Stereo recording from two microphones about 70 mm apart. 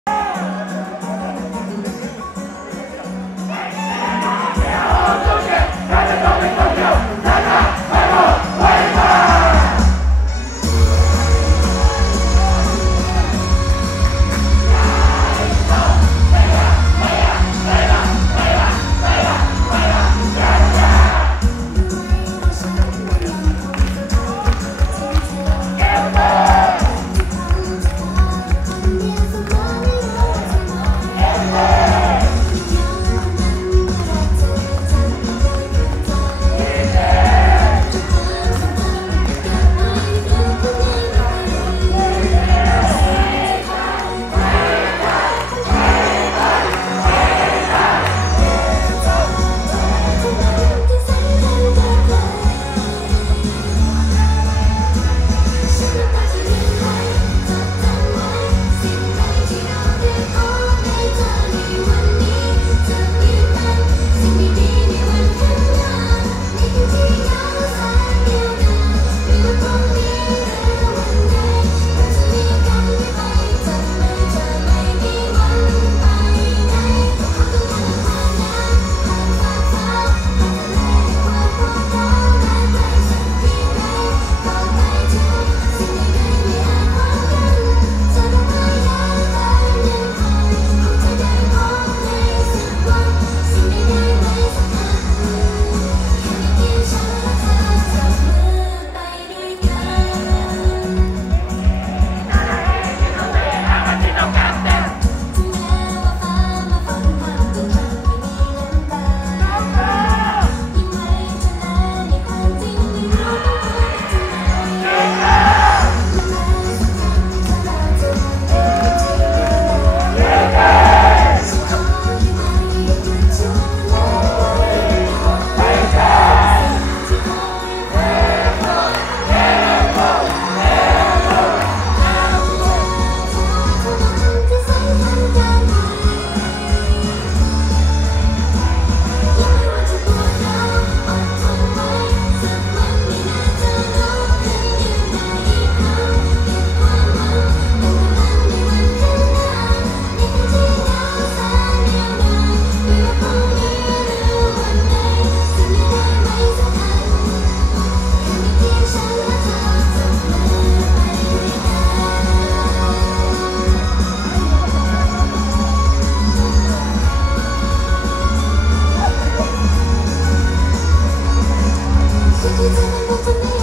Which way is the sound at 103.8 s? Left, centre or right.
Left.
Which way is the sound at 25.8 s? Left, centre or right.
Left.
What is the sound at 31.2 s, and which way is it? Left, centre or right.
Music, left.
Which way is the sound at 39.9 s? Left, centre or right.
Left.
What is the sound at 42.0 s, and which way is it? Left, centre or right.
Music, left.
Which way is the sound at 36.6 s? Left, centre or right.
Left.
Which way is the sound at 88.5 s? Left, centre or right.
Left.